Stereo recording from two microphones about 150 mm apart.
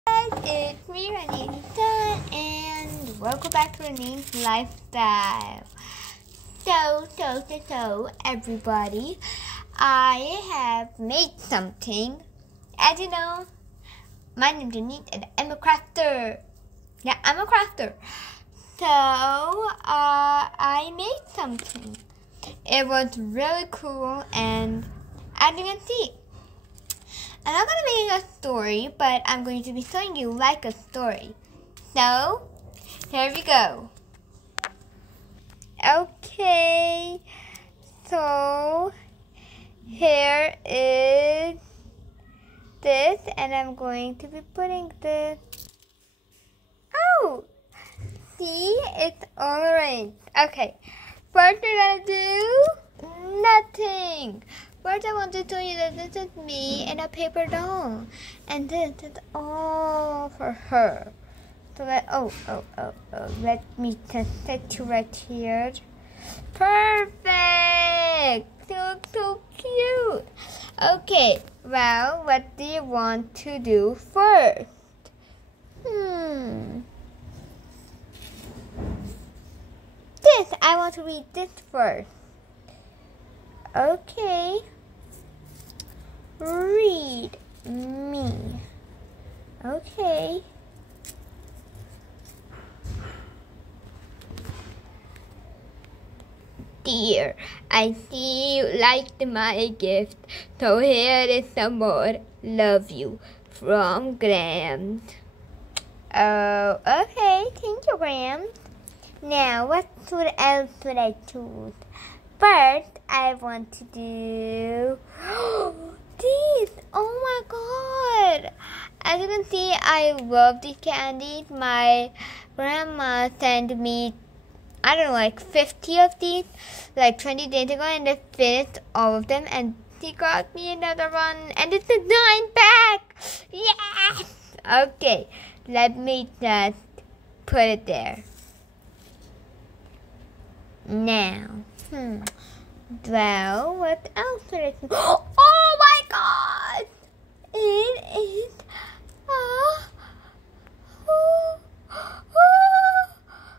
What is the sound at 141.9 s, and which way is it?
Speech, 5° left (ahead or behind).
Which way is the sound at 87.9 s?
10° right (ahead or behind).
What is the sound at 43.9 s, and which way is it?
Speech, 15° right (ahead or behind).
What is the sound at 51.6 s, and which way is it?
A child's voice, 10° right (ahead or behind).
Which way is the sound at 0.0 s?
15° left (ahead or behind).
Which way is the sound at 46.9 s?
15° right (ahead or behind).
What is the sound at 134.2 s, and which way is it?
A woman's voice, 10° right (ahead or behind).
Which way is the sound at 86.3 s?
Centre (ahead or behind).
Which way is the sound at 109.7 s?
15° right (ahead or behind).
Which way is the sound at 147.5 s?
20° right (ahead or behind).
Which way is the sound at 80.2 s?
30° right (ahead or behind).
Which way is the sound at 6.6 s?
10° left (ahead or behind).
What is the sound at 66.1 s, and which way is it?
Child singing, 10° right (ahead or behind).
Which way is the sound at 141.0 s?
10° right (ahead or behind).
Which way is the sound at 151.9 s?
20° right (ahead or behind).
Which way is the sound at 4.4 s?
10° left (ahead or behind).